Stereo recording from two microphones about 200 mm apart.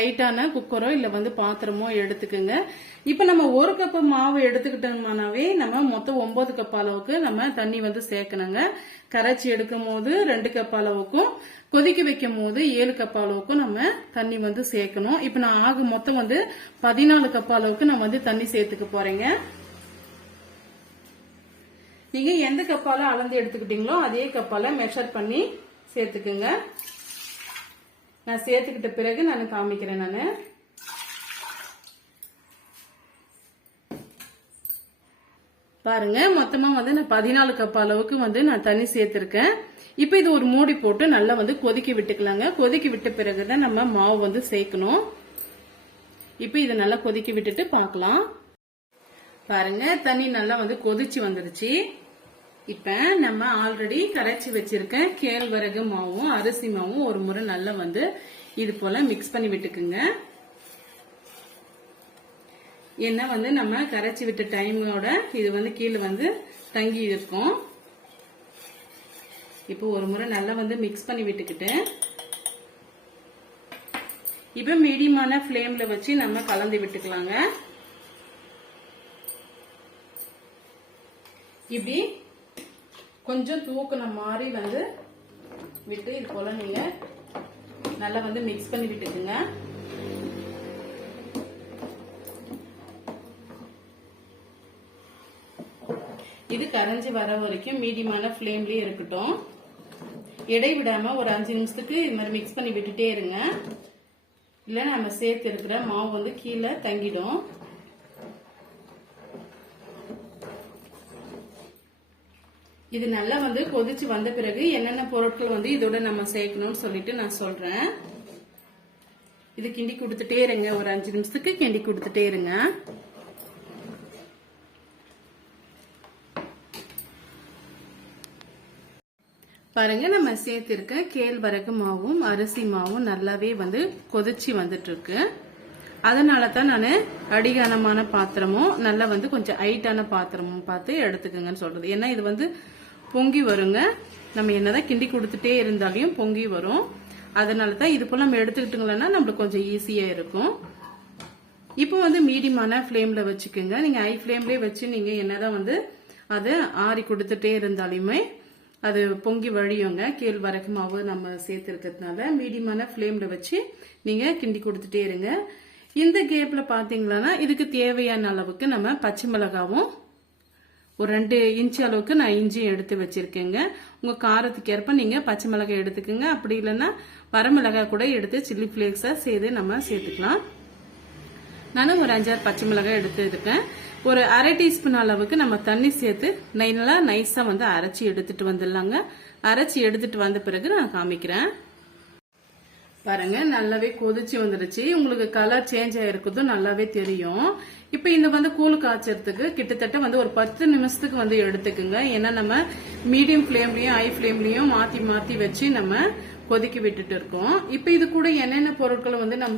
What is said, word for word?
லைட்டான குக்கரோ இல்ல வந்து பாத்திரமோ எடுத்துக்கோங்க. இப்ப நம்ம ஒரு கப் மாவு எடுத்துக்கிட்டோம்னாவே நம்ம மொத்தம் ஒன்பது கப் அளவுக்கு நம்ம தண்ணி வந்து சேர்க்கணுங்க. கரைச்சி எடுக்கும் போது ரெண்டு கப் அளவுக்கும், கொதிக்க வைக்கும் போது ஏழு கப் அளவுக்கும் நம்ம தண்ணி வந்து சேர்க்கணும். இப்ப நான் ஆக மொத்தம் வந்து பதினாலு கப் அளவுக்கு நான் வந்து தண்ணி சேர்த்துக்க போறேங்க. நீங்க எந்த கப்பால அளந்து எடுத்துக்கிட்டீங்களோ அதே கப்பால மெஷர் பண்ணி சேர்த்துக்குங்க. நான் சேர்த்துக்கிட்ட பிறகு நான் காமிக்கிறேன். நானு பாருங்க, மொத்தமா வந்து நான் பதினாலு கப் அளவுக்கு வந்து நான் தண்ணி சேர்த்திருக்கேன். இப்ப இது ஒரு மூடி போட்டு நல்லா வந்து கொதிக்க விட்டுக்கலாங்க. கொதிக்க விட்ட பிறகுதான் நம்ம மாவு வந்து சேர்க்கணும். இப்ப இதை நல்லா கொதிக்க விட்டுட்டு பார்க்கலாம். பாருங்க, தண்ணி நல்லா வந்து கொதிச்சு வந்துருச்சு. இப்ப நம்ம ஆல்ரெடி கரைச்சி வச்சிருக்க கேழ்வரகு மாவும் அரிசி மாவும் ஒரு முறை நல்லா வந்து இது போல மிக்ஸ் பண்ணி விட்டுக்குங்க. ஏன்னா வந்து நம்ம கரைச்சி விட்ட டைமோட இது வந்து கீழே வந்து தங்கி இருக்கும். இப்போ ஒரு முறை நல்லா வந்து மிக்ஸ் பண்ணி விட்டுக்கிட்டு இப்ப மீடியமான ஃப்ளேம்ல வச்சு நம்ம கலந்து விட்டுக்கலாங்க. இப்படி கொஞ்சம் தூக்குன மாதிரி வந்து விட்டு இது போல நீங்க நல்லா வந்து மிக்ஸ் பண்ணி விட்டுக்குங்க. இது கரைஞ்சி வர வரைக்கும் மீடியமான ஃப்ளேம்லயே இருக்கட்டும். இடைவிடாம ஒரு அஞ்சு நிமிஷத்துக்கு இது மாதிரி மிக்ஸ் பண்ணி விட்டுட்டே இருங்க. இல்ல நம்ம சேர்த்து இருக்கிற மாவு வந்து கீழே தங்கிடும். இது நல்லா வந்து கொதிச்சு வந்த பிறகு என்னென்ன பொருட்கள் வந்து இதோட நம்ம சேர்க்கணும்னு சொல்லிட்டு நான் சொல்றேன். இது கிண்டி கொடுத்துட்டே இருங்க. ஒரு அஞ்சு நிமிஷத்துக்கு கிண்டி கொடுத்துட்டே இருங்க. பாருங்க, நம்ம சேர்த்திருக்க கேழ்வரகு மாவும் அரிசி மாவும் நல்லாவே வந்து கொதிச்சு வந்துட்டு இருக்கு. அதனால தான் நான் அடிகனமான பாத்திரமும் நல்லா வந்து கொஞ்சம் ஹைட்டான பாத்திரமும் பார்த்து எடுத்துக்கங்கன்னு சொல்றது. ஏன்னா இது வந்து பொங்கி வருங்க. நம்ம என்னதான் கிண்டி கொடுத்துட்டே இருந்தாலையும் பொங்கி வரும். அதனால தான் இது போல நம்ம எடுத்துக்கிட்டோம்னா நம்மளுக்கு கொஞ்சம் ஈஸியா இருக்கும். இப்போ வந்து மீடியமான ஃப்ளேம்ல வச்சுக்கோங்க. நீங்க ஹை ஃப்ளேம்லயே வச்சு நீங்க என்னதான் வந்து அதை ஆறி கொடுத்துட்டே இருந்தாலுமே அது பொங்கி வழியுங்க. கேழ்வரகு மாவு நம்ம சேர்த்து இருக்கிறதுனால மீடியமான ஃப்ளேம்ல வச்சு நீங்க கிண்டி கொடுத்துட்டே இருங்க. இந்த கேப்ல பாத்தீங்கன்னா இதுக்கு தேவையான அளவுக்கு நம்ம பச்சை மிளகாவும் ஒரு ரெண்டு இன்ச்சு அளவுக்கு நான் இஞ்சியும் எடுத்து வச்சிருக்கேங்க. உங்க காரத்துக்கு ஏற்ப நீங்க பச்சை மிளகாய் எடுத்துக்கோங்க. அப்படி இல்லைன்னா வரமிளகாய் கூட எடுத்து சில்லி பிளேக்ஸா செய்து நம்ம சேர்த்துக்கலாம். நானும் ஒரு அஞ்சாறு பச்சை மிளகாய் எடுத்து இருக்கேன். ஒரு அரை டீஸ்பூன் அளவுக்கு நம்ம தண்ணி சேர்த்து நல்லா நைஸா வந்து அரைச்சி எடுத்துட்டு வந்துடலாங்க. அரைச்சி எடுத்துட்டு வந்த பிறகு நான் காமிக்கிறேன். பாருங்க, நல்லாவே கொதிச்சு வந்துருச்சு. உங்களுக்கு கலர் சேஞ்ச் ஆயிருக்குதும் நல்லாவே தெரியும். இப்ப இந்த வந்து கூழ் காய்ச்சறதுக்கு கிட்டத்தட்ட வந்து ஒரு பத்து நிமிஷத்துக்கு வந்து எடுத்துக்குங்க. ஏன்னா நம்ம மீடியம் ஃபிளேம்லயும் ஹை ஃபிளேம்லயும் மாத்தி மாத்தி வச்சு நம்ம கொதிக்க விட்டுட்டு இருக்கோம். இப்ப இது கூட என்னென்ன பொருட்கள் வந்து நம்ம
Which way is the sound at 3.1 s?
50° right (ahead or behind).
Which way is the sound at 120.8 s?
55° right (ahead or behind).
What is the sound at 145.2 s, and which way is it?
A woman's voice, 70° right (ahead or behind).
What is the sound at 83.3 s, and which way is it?
Speech, 20° right (ahead or behind).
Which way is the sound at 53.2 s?
70° right (ahead or behind).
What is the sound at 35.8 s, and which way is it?
A woman's voice, 70° right (ahead or behind).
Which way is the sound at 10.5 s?
35° right (ahead or behind).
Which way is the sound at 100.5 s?
40° right (ahead or behind).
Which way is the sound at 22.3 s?
45° right (ahead or behind).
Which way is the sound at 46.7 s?
40° right (ahead or behind).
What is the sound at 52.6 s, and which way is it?
Speech, 45° right (ahead or behind).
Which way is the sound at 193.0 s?
50° right (ahead or behind).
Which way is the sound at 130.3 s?
60° right (ahead or behind).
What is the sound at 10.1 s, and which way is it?
A woman's voice, 60° right (ahead or behind).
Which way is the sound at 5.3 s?
35° right (ahead or behind).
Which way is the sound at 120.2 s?
70° right (ahead or behind).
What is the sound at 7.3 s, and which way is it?
A woman's voice, 90° right.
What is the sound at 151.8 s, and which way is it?
A woman's voice, 60° right (ahead or behind).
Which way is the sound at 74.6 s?
60° right (ahead or behind).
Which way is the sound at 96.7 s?
30° right (ahead or behind).